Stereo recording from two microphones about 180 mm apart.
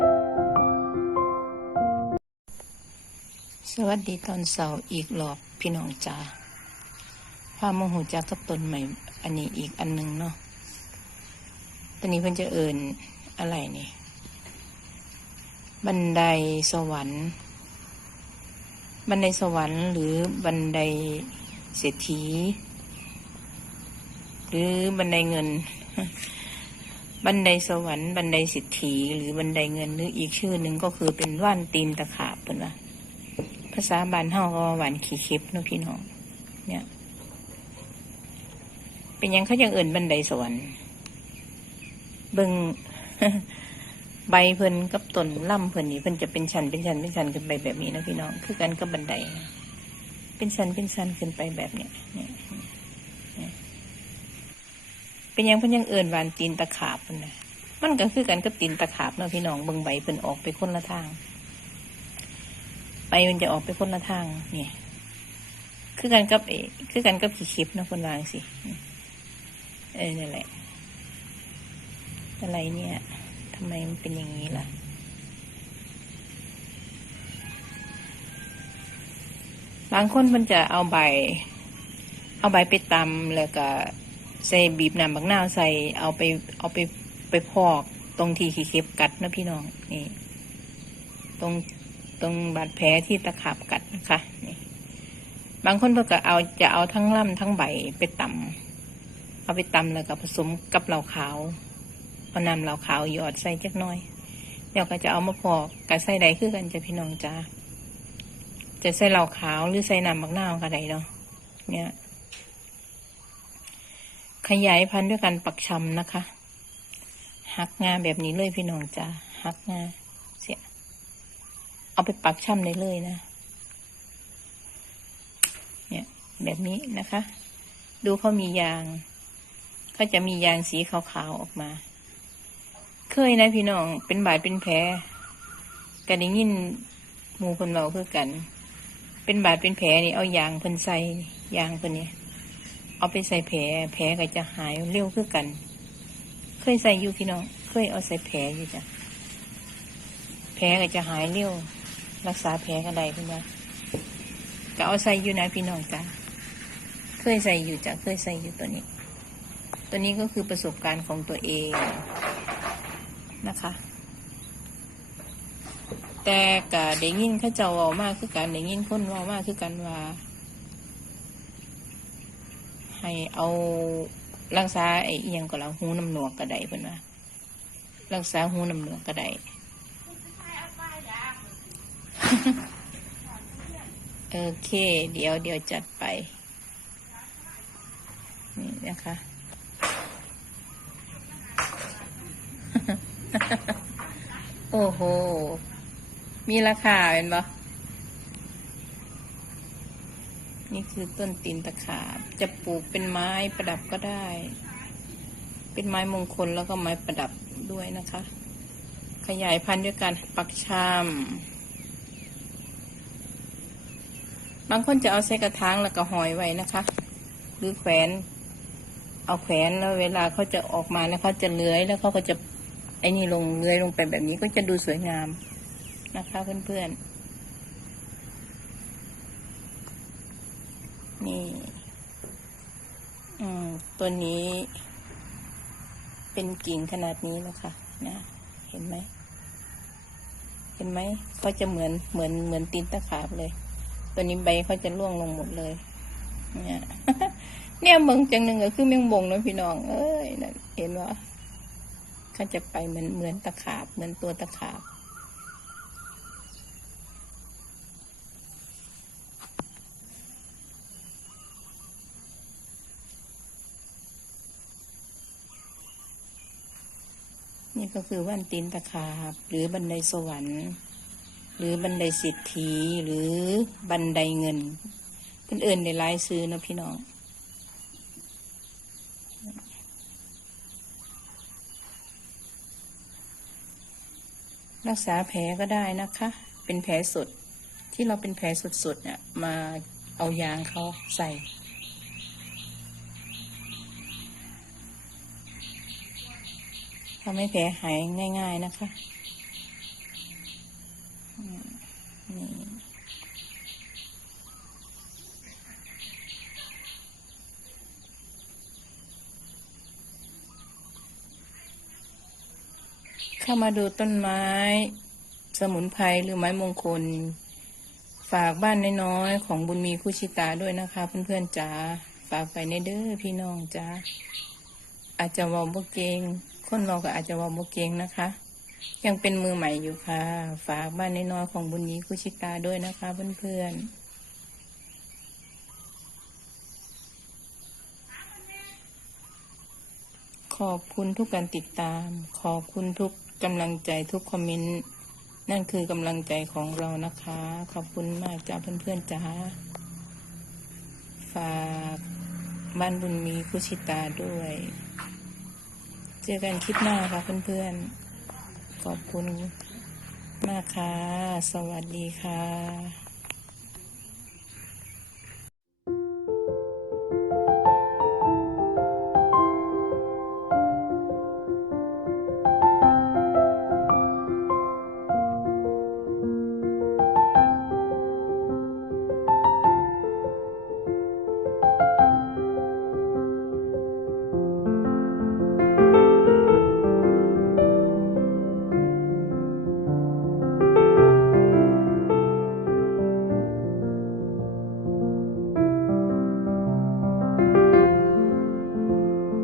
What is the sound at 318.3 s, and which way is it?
Speech, 5° left (ahead or behind).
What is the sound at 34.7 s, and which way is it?
Speech, 10° left (ahead or behind).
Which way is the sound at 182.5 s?
5° left (ahead or behind).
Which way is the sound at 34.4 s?
10° right (ahead or behind).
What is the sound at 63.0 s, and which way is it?
Speech, 10° left (ahead or behind).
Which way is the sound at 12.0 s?
Centre (ahead or behind).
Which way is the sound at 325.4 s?
Centre (ahead or behind).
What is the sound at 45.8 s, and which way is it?
Speech, 10° left (ahead or behind).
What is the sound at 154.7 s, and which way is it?
A man's voice, 5° left (ahead or behind).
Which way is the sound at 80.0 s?
10° right (ahead or behind).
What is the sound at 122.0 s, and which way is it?
A woman's voice, 10° left (ahead or behind).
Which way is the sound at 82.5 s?
10° left (ahead or behind).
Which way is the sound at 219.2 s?
10° left (ahead or behind).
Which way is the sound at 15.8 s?
Centre (ahead or behind).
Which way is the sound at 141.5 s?
10° left (ahead or behind).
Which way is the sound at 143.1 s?
10° left (ahead or behind).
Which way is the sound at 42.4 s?
10° left (ahead or behind).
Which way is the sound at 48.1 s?
10° right (ahead or behind).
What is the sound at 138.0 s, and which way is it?
A woman's voice, 10° left (ahead or behind).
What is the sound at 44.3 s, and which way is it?
Speech, 10° left (ahead or behind).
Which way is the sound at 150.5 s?
10° left (ahead or behind).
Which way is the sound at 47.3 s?
10° left (ahead or behind).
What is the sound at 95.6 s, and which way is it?
A woman's voice, 10° left (ahead or behind).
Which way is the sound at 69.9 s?
10° left (ahead or behind).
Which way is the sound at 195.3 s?
15° left (ahead or behind).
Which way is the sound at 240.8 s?
10° left (ahead or behind).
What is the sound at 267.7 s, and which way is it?
Speech, centre (ahead or behind).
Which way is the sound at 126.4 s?
10° left (ahead or behind).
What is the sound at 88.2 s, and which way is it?
A woman's voice, 10° left (ahead or behind).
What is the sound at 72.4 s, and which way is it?
A woman's voice, 10° left (ahead or behind).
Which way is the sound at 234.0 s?
10° left (ahead or behind).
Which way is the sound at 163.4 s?
10° left (ahead or behind).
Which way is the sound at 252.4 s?
Centre (ahead or behind).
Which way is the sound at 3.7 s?
Centre (ahead or behind).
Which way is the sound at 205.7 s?
10° left (ahead or behind).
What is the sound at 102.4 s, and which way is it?
A woman's voice, 10° left (ahead or behind).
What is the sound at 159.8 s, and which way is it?
A woman's voice, 10° left (ahead or behind).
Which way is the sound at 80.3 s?
10° left (ahead or behind).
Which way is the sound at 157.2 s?
10° left (ahead or behind).